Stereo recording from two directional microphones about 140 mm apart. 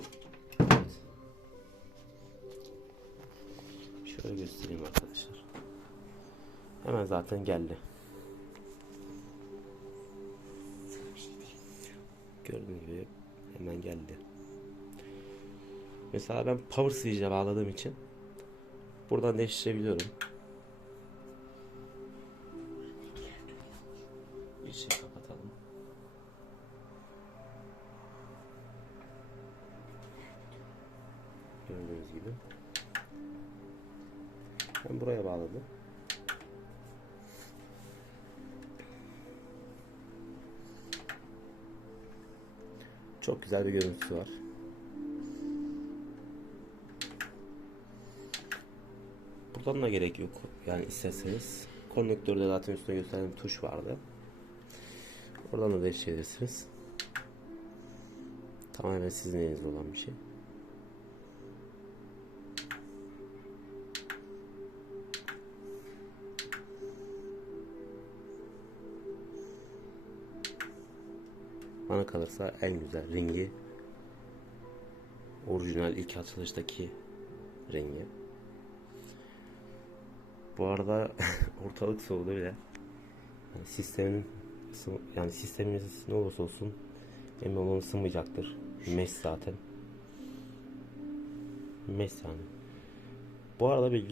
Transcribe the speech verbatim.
Şöyle göstereyim arkadaşlar. Hemen zaten geldi. Gördüğünüz gibi hemen geldi. Mesela ben power switch'e bağladığım için buradan değiştirebiliyorum. Bir şey kapatalım. Gördüğünüz gibi. Ben buraya bağladım. Çok güzel bir görüntüsü var. Buradan da gerek yok. Yani isterseniz konnektörde zaten üstüne gösterdiğim tuş vardı. Oradan da değiştirebilirsiniz. Tamamen sizin elinizde olan bir şey. Bana kalırsa en güzel rengi orijinal ilk açılıştaki rengi. Bu arada ortalık soğudu bile. Yani sistemin yani sisteminiz ne olursa olsun emin olun ısınmayacaktır. Mesh zaten. Mesh yani. Bu arada bilgi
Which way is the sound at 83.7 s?
25° left (ahead or behind).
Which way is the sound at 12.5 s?
Centre (ahead or behind).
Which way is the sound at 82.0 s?
Centre (ahead or behind).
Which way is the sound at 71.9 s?
25° right (ahead or behind).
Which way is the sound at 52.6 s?
25° right (ahead or behind).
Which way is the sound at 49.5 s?
40° right (ahead or behind).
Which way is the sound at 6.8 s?
10° right (ahead or behind).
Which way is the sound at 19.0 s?
10° right (ahead or behind).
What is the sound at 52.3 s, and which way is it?
Speech, 40° right (ahead or behind).